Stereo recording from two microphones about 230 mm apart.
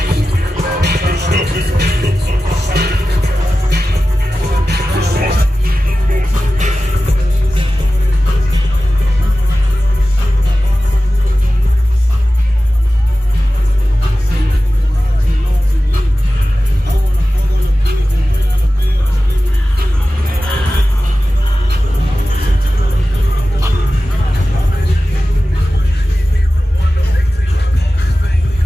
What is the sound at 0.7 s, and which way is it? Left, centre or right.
Music, right.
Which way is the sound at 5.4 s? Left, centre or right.
Right.